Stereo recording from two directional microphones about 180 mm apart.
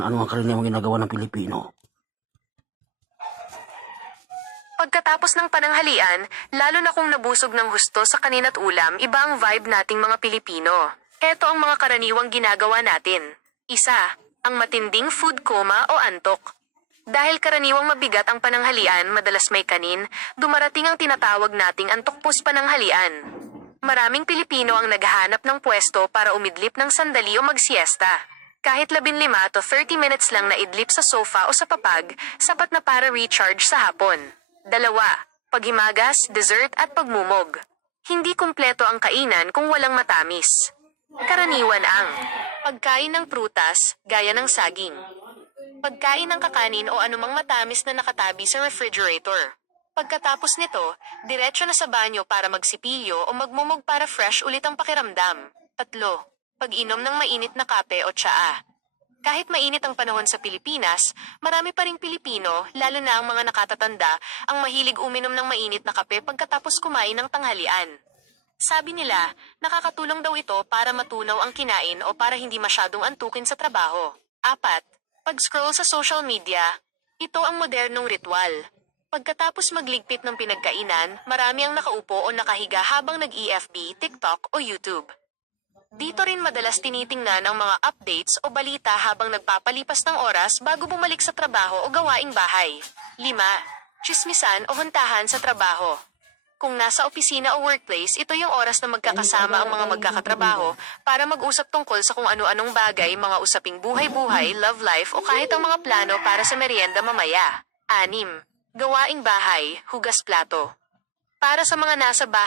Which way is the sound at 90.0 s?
40° right (ahead or behind).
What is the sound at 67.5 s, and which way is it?
A woman's voice, 35° right (ahead or behind).